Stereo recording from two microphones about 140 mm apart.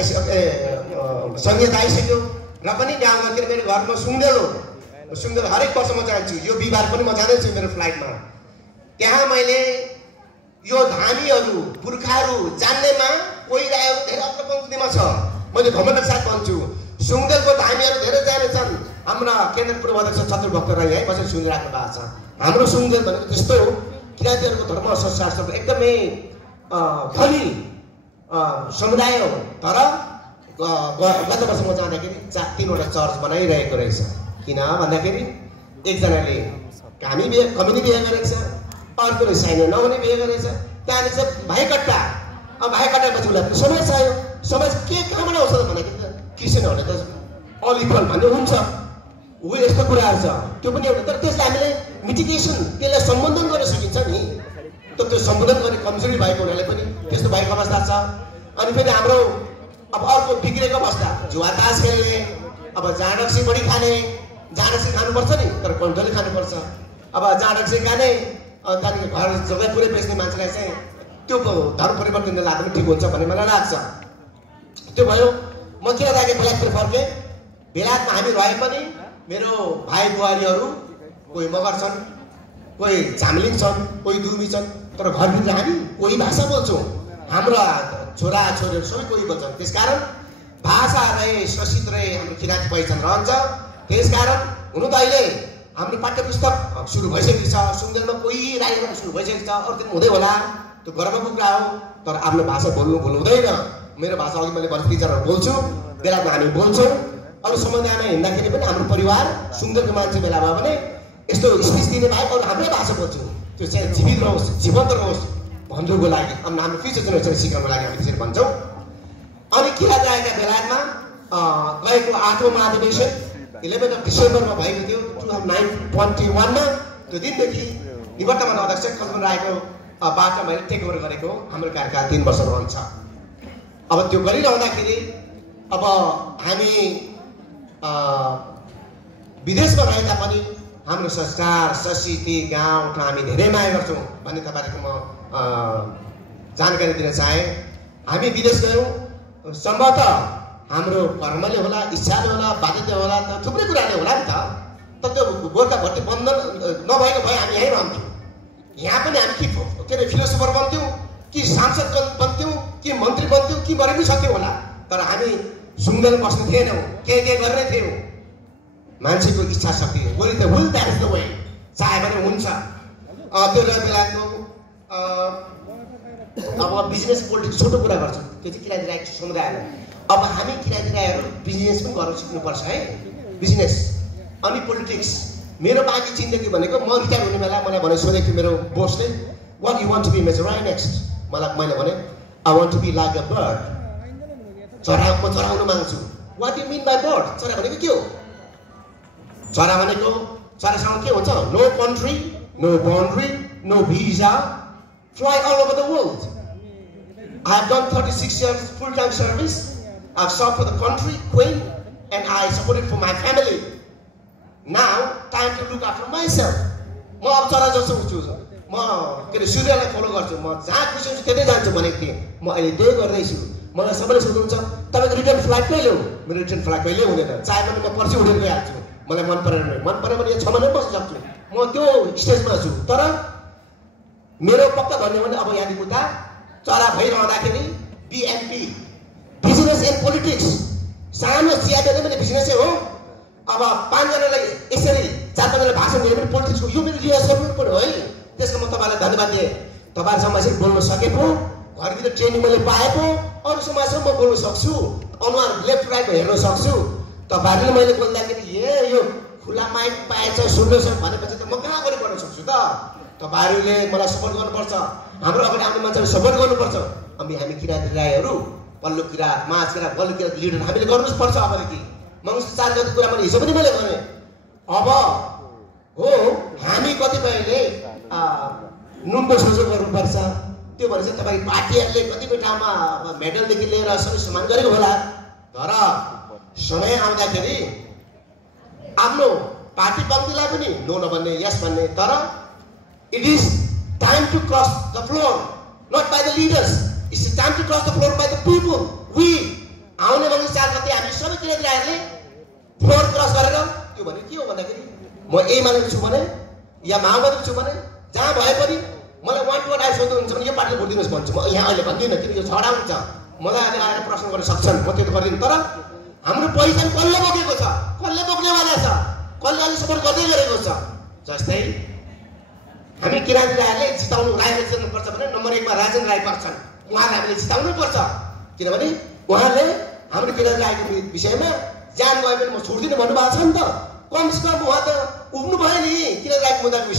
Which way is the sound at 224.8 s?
45° left (ahead or behind).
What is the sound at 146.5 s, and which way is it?
A man's voice, 45° left (ahead or behind).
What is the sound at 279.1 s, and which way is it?
A man's voice, 45° left (ahead or behind).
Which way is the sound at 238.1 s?
45° left (ahead or behind).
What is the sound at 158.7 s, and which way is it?
Speech, 45° left (ahead or behind).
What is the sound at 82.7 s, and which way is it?
A man's voice, 45° left (ahead or behind).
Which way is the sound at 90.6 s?
45° left (ahead or behind).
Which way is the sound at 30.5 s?
45° left (ahead or behind).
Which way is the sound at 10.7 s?
60° left (ahead or behind).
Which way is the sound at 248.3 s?
45° left (ahead or behind).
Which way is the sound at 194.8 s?
45° left (ahead or behind).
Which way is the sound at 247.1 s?
45° left (ahead or behind).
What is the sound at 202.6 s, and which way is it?
Speech, 50° left (ahead or behind).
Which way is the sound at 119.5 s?
45° left (ahead or behind).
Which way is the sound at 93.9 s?
45° left (ahead or behind).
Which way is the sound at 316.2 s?
45° left (ahead or behind).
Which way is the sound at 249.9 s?
45° left (ahead or behind).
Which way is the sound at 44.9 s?
45° left (ahead or behind).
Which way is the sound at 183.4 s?
45° left (ahead or behind).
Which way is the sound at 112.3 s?
45° left (ahead or behind).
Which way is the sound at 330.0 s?
45° left (ahead or behind).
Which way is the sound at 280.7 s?
45° left (ahead or behind).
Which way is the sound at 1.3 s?
60° left (ahead or behind).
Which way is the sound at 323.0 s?
45° left (ahead or behind).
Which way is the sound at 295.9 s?
45° left (ahead or behind).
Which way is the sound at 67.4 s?
45° left (ahead or behind).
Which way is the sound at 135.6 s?
45° left (ahead or behind).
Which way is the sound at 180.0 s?
45° left (ahead or behind).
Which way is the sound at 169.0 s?
45° left (ahead or behind).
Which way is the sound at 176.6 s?
45° left (ahead or behind).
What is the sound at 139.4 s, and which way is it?
A man's voice, 50° left (ahead or behind).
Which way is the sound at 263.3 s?
45° left (ahead or behind).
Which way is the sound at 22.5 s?
50° left (ahead or behind).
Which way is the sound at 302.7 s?
45° left (ahead or behind).